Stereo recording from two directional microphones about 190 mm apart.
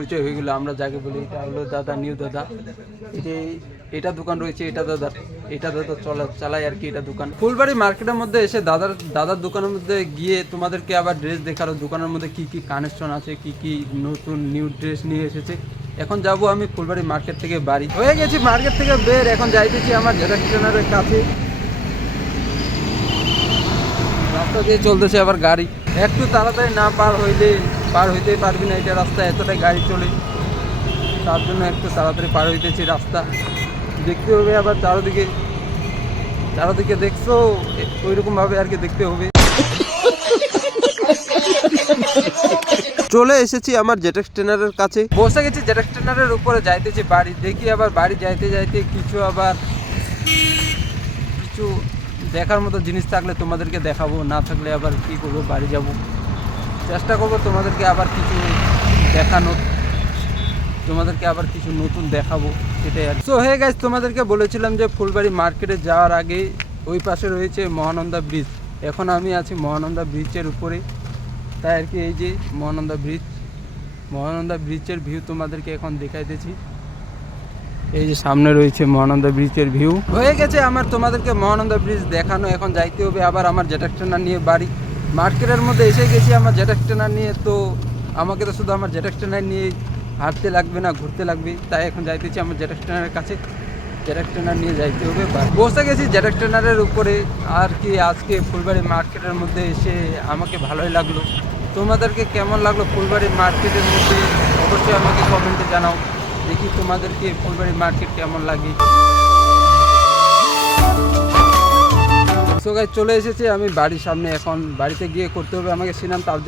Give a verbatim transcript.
পরিচয় হয়ে গেল। আমরা যাকে বলি এটা হলো দাদা, নিউ দাদা। এই যে এটা দোকান রয়েছে, এটা দাদার, এটা দাদা চলা চালায় আর কি এটা দোকান। ফুলবাড়ি মার্কেটের মধ্যে এসে দাদার দাদার দোকানের মধ্যে গিয়ে তোমাদেরকে আবার ড্রেস দেখারও, দোকানের মধ্যে কি কি কানেকশন আছে, কি কি নতুন নিউ ড্রেস নিয়ে এসেছে। এখন যাব আমি ফুলবাড়ি মার্কেট থেকে বাড়ি। হয়ে গেছি মার্কেট থেকে বের, এখন যাইতেছি আমার জেরক্স সেন্টারের কাছে। রাস্তা দিয়ে চলতেছে আবার গাড়ি, একটু তাড়াতাড়ি না পার হইলে পার হইতেই পারবি না, এটা রাস্তা এতটাই গাড়ি চলে, তার জন্য একটু তাড়াতাড়ি পার হইতেছি রাস্তা। দেখতে হবে আবার চারোদিকে, চারোদিকে দেখছো ওইরকমভাবে আর কি দেখতে হবে। চলে এসেছি আমার জেটেক্স ট্রেনারের কাছে, বসে গেছি জেটেক্স ট্রেনারের উপরে, যাইতেছি বাড়ি। দেখি আবার বাড়ি যাইতে যাইতে কিছু আবার কিছু দেখার মতো জিনিস থাকলে তোমাদেরকে দেখাবো, না থাকলে আবার কি করবো, বাড়ি যাব। চেষ্টা করবো তোমাদেরকে আবার কিছু দেখানোর, তোমাদেরকে আবার কিছু নতুন দেখাবো, সেটাই আর। সো হে গাইস, তোমাদেরকে বলেছিলাম যে ফুলবাড়ি মার্কেটে যাওয়ার আগে ওই পাশে রয়েছে মহানন্দা ব্রিজ। এখন আমি আছি মহানন্দা ব্রিজের উপরে, তাই আর কি। এই যে মহানন্দা ব্রিজ, মহানন্দা ব্রিজের ভিউ তোমাদেরকে এখন দেখাইতেছি। এই যে সামনে রয়েছে মহানন্দা ব্রিজের ভিউ। হয়ে গেছে আমার তোমাদেরকে মহানন্দা ব্রিজ দেখানো, এখন যাইতে হবে আবার আমার জেটেক্স ট্রেনার নিয়ে বাড়ি। মার্কেটের মধ্যে এসে গেছি আমার জেটেক্স ট্রেনার নিয়ে, তো আমাকে তো শুধু আমার জেটেক্স ট্রেনার নিয়ে হাঁটতে লাগবে না, ঘুরতে লাগবে, তাই এখন যাইতেছি আমার জেটেক্স ট্রেনারের কাছে। জেটেক্স ট্রেনার নিয়ে যাইতে হবে, বসে গেছি জেটেক্স ট্রেনারের উপরে আর কি। আজকে ফুলবাড়ি মার্কেটের মধ্যে এসে আমাকে ভালোই লাগলো। তোমাদেরকে কেমন লাগলো ফুলবাড়ি মার্কেটের মধ্যে অবশ্যই আমাকে কমেন্টে জানাও, দেখি তোমাদেরকে ফুলবাড়ি মার্কেট কেমন লাগে। সো গাইস, চলে এসেছি আমি বাড়ির সামনে, এখন বাড়িতে গিয়ে করতে হবে আমাকে সিনাম, তার জন্য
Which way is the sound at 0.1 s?
5° left (ahead or behind).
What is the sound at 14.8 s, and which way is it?
A man's voice, 10° right (ahead or behind).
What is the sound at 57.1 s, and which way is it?
Speech, centre (ahead or behind).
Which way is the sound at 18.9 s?
50° left (ahead or behind).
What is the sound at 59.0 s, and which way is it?
Vehicle, 55° right (ahead or behind).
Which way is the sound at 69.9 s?
10° right (ahead or behind).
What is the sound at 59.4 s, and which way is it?
Speech, 55° right (ahead or behind).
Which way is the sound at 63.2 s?
5° right (ahead or behind).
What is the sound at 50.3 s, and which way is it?
Vehicle, 70° left (ahead or behind).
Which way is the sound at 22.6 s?
40° left (ahead or behind).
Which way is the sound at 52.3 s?
Centre (ahead or behind).